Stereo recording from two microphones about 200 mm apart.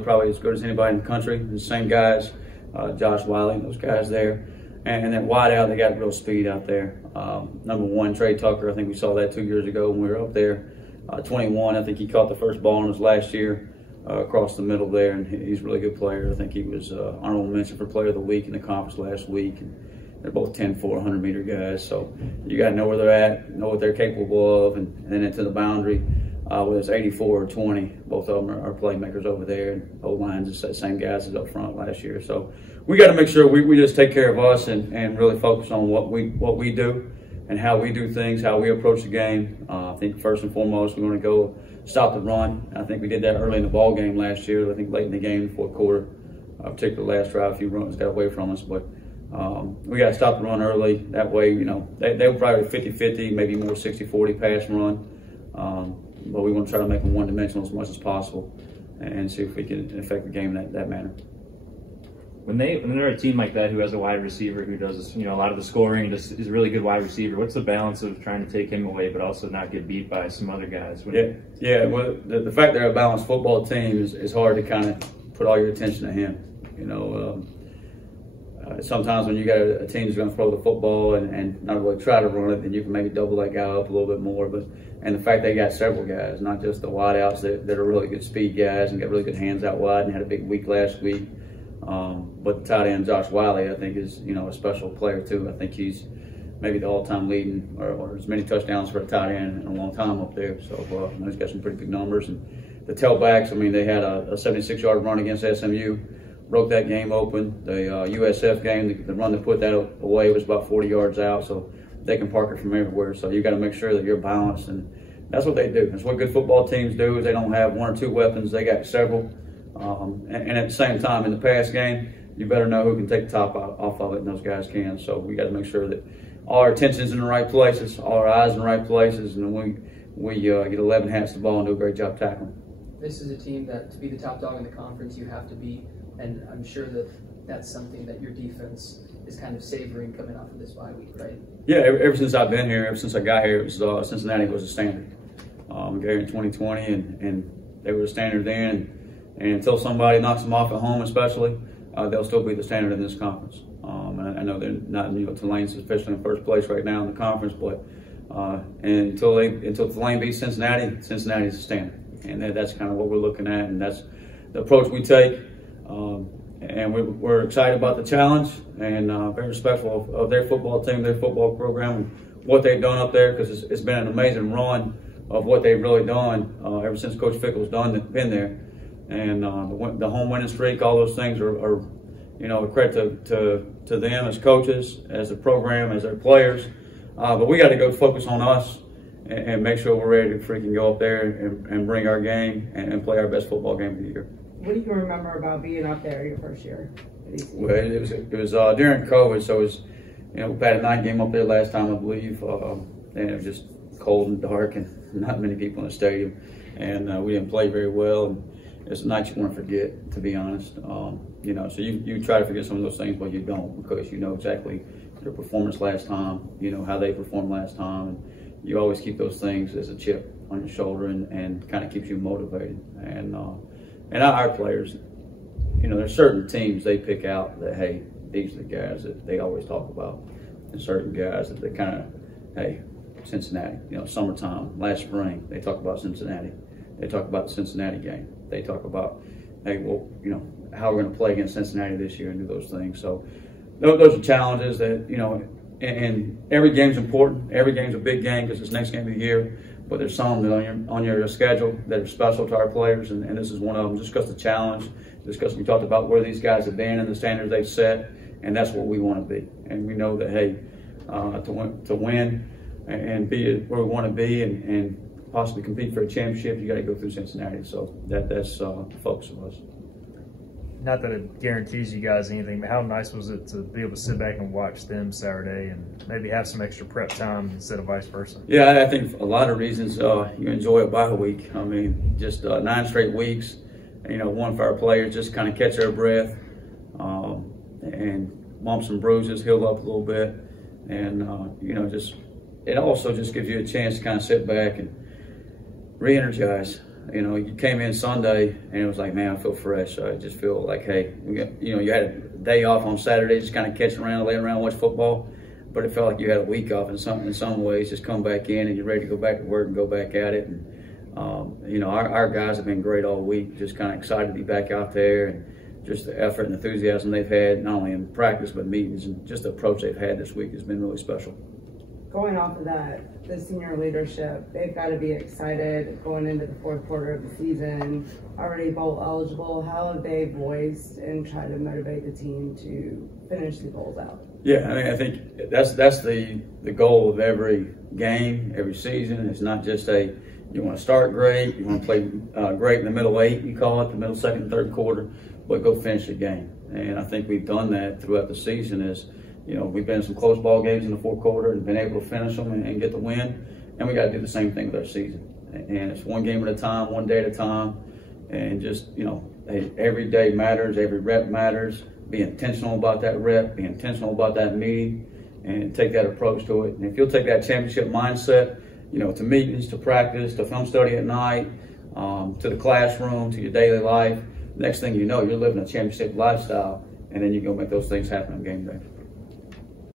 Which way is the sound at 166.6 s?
10° right (ahead or behind).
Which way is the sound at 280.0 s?
10° right (ahead or behind).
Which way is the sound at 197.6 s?
5° right (ahead or behind).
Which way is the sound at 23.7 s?
10° right (ahead or behind).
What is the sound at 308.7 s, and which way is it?
Speech, 10° right (ahead or behind).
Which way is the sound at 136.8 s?
15° right (ahead or behind).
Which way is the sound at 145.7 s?
10° right (ahead or behind).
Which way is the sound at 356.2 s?
10° right (ahead or behind).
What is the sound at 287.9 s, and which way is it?
A man's voice, 10° right (ahead or behind).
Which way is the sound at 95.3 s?
10° right (ahead or behind).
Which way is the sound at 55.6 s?
10° right (ahead or behind).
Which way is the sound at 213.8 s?
10° right (ahead or behind).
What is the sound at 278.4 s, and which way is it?
A man's voice, 5° right (ahead or behind).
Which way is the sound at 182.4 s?
10° right (ahead or behind).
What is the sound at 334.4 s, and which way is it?
A man's voice, 10° right (ahead or behind).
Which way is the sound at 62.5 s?
50° right (ahead or behind).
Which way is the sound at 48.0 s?
10° right (ahead or behind).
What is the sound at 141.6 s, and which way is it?
Speech, 10° right (ahead or behind).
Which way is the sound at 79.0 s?
10° right (ahead or behind).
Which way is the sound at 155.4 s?
5° right (ahead or behind).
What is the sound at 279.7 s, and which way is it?
Speech, 15° left (ahead or behind).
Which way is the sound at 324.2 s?
40° right (ahead or behind).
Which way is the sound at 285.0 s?
10° right (ahead or behind).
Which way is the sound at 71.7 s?
15° right (ahead or behind).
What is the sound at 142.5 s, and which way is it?
Speech, 5° right (ahead or behind).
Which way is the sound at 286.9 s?
10° right (ahead or behind).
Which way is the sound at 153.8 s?
10° right (ahead or behind).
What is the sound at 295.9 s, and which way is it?
A man's voice, 5° right (ahead or behind).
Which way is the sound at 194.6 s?
45° right (ahead or behind).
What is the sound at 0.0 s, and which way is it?
A man's voice, 10° right (ahead or behind).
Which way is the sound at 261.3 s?
10° right (ahead or behind).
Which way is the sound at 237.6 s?
5° right (ahead or behind).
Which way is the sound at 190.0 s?
10° right (ahead or behind).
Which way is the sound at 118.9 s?
10° right (ahead or behind).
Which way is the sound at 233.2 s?
10° right (ahead or behind).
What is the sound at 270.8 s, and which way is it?
Speech, 15° left (ahead or behind).